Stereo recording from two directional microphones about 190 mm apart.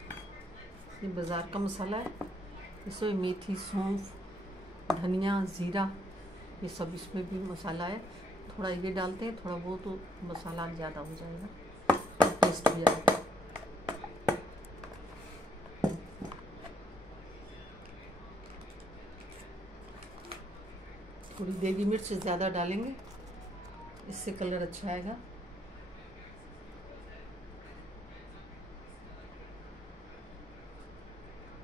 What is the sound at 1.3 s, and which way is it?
Speech, 30° right (ahead or behind).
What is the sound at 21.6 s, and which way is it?
A woman's voice, 35° right (ahead or behind).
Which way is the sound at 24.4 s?
40° right (ahead or behind).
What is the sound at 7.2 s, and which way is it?
Speech, 25° right (ahead or behind).